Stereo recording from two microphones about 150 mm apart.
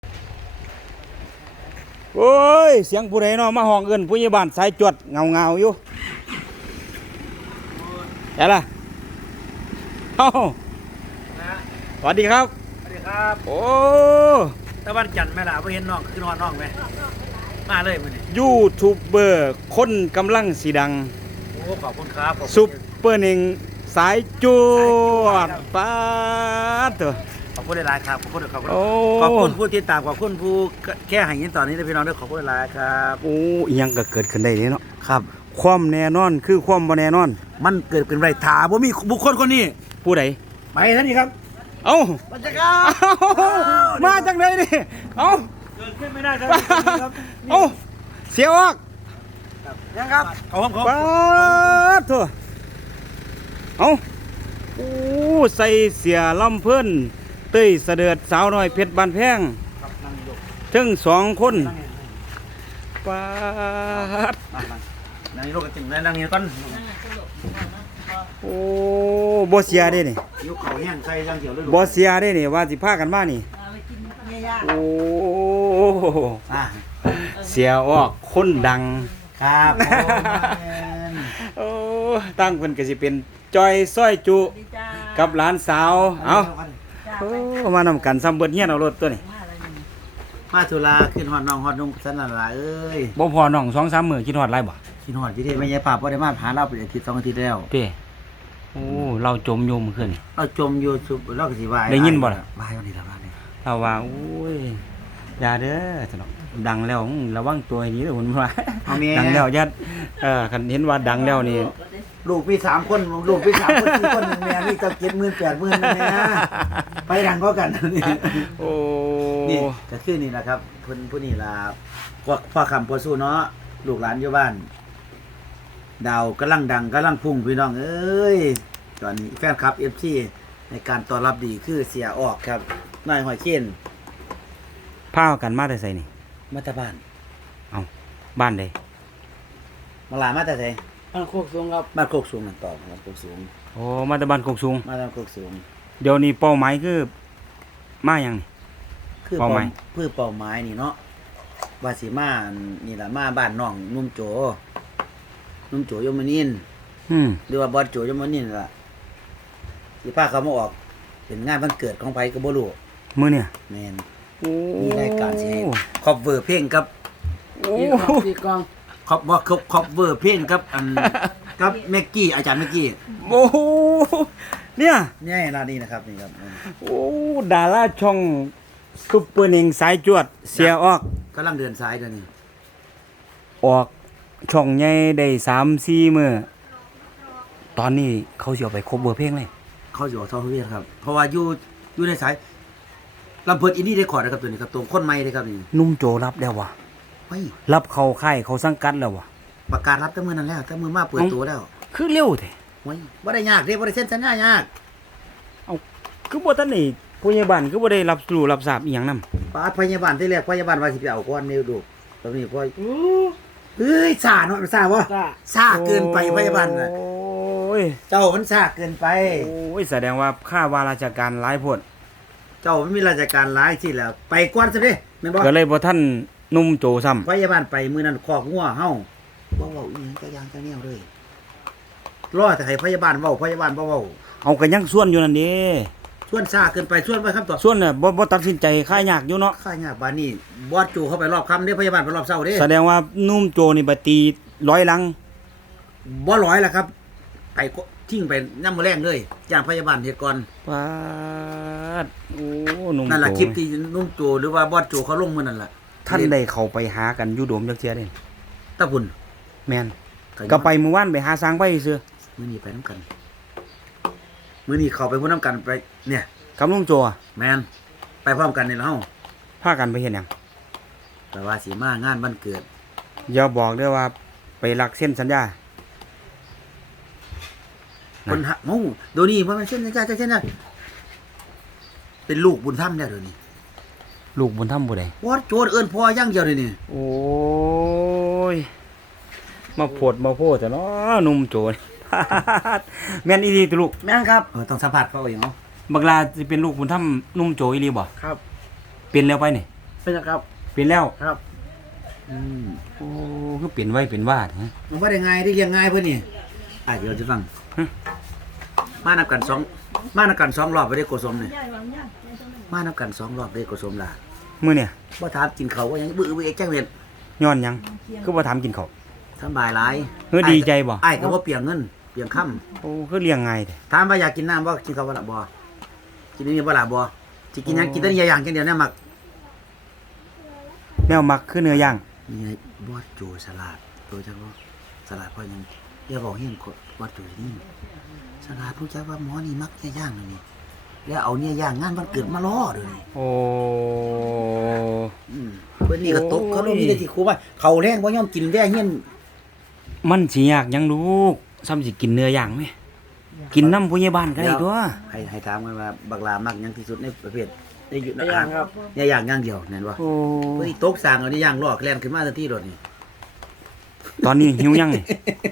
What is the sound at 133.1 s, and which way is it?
Speech, 20° right (ahead or behind).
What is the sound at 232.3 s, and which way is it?
Speech, 25° right (ahead or behind).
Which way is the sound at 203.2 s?
35° right (ahead or behind).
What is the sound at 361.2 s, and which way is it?
Speech, 40° right (ahead or behind).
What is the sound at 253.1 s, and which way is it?
Speech, 25° right (ahead or behind).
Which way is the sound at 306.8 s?
55° right (ahead or behind).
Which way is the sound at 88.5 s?
10° left (ahead or behind).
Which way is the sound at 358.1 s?
20° left (ahead or behind).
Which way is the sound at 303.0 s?
25° right (ahead or behind).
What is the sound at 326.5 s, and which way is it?
Speech, 20° right (ahead or behind).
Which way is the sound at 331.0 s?
25° right (ahead or behind).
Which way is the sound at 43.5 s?
25° right (ahead or behind).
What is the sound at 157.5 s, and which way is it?
Speech, 30° right (ahead or behind).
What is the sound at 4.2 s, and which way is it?
A man's voice, 10° right (ahead or behind).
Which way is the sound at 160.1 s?
25° right (ahead or behind).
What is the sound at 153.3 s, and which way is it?
Speech, 35° right (ahead or behind).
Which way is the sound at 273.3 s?
15° right (ahead or behind).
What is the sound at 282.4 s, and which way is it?
Speech, 5° right (ahead or behind).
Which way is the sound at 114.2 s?
5° right (ahead or behind).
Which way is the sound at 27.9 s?
5° right (ahead or behind).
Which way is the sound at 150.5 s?
30° right (ahead or behind).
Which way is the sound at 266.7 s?
30° right (ahead or behind).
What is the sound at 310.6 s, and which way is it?
Speech, 20° right (ahead or behind).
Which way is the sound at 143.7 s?
5° right (ahead or behind).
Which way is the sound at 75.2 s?
10° right (ahead or behind).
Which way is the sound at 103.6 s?
Centre (ahead or behind).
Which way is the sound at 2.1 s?
20° right (ahead or behind).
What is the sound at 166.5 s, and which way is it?
Speech, 30° right (ahead or behind).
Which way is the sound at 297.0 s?
Centre (ahead or behind).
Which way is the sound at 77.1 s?
5° right (ahead or behind).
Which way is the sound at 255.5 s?
20° right (ahead or behind).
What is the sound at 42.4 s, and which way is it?
Speech, 10° left (ahead or behind).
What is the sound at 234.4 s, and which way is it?
Speech, 20° right (ahead or behind).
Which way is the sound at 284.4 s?
25° right (ahead or behind).